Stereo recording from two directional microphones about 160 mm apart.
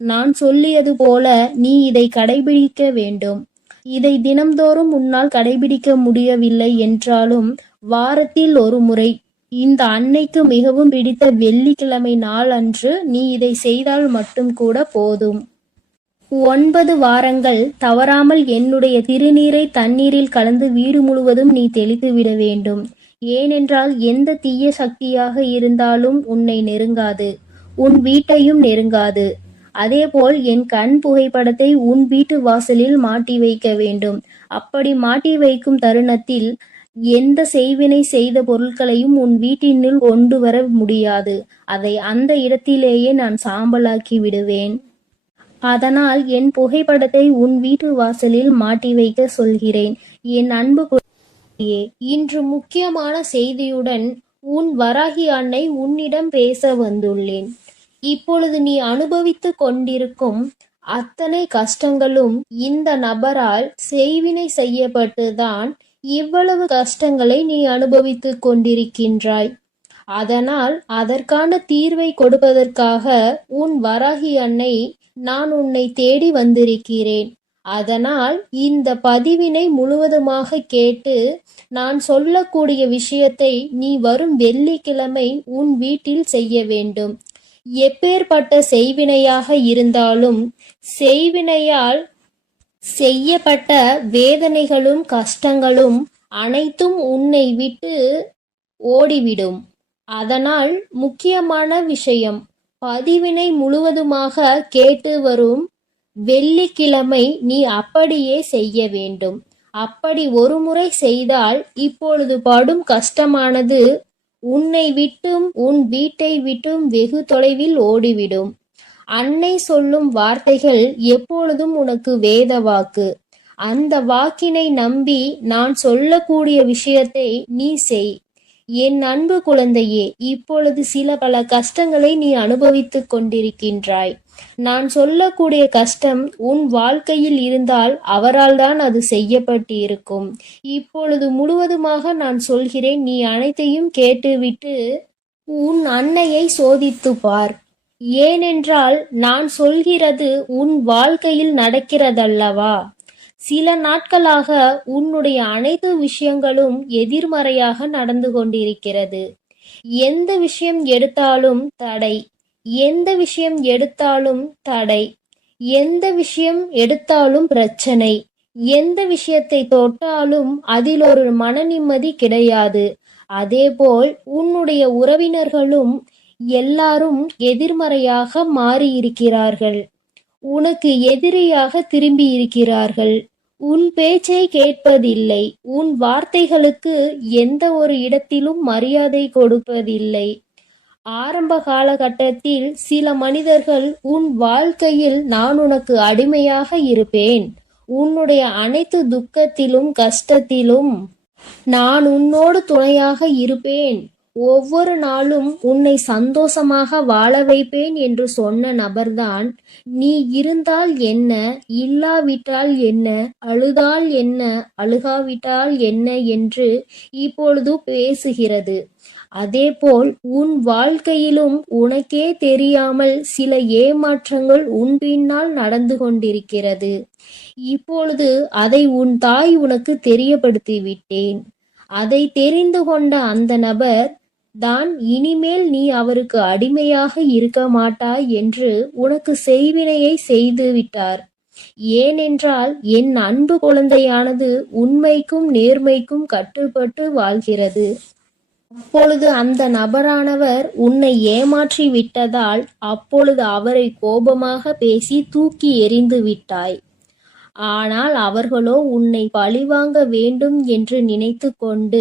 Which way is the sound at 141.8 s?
30° right (ahead or behind).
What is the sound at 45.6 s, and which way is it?
A woman's voice, 20° right (ahead or behind).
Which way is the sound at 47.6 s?
25° right (ahead or behind).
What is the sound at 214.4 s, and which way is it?
Speech, 25° right (ahead or behind).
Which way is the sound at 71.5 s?
30° right (ahead or behind).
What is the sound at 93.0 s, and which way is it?
Speech, 20° right (ahead or behind).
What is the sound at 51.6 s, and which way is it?
A woman's voice, 30° right (ahead or behind).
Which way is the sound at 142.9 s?
30° right (ahead or behind).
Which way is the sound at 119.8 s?
30° right (ahead or behind).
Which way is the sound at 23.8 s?
20° right (ahead or behind).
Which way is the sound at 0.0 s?
20° right (ahead or behind).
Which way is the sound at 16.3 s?
20° right (ahead or behind).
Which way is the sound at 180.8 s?
25° right (ahead or behind).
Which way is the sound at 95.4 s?
25° right (ahead or behind).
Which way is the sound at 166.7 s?
30° right (ahead or behind).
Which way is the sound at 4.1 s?
20° right (ahead or behind).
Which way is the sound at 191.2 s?
30° right (ahead or behind).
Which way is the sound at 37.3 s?
20° right (ahead or behind).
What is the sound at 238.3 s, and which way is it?
Speech, 25° right (ahead or behind).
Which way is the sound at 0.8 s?
20° right (ahead or behind).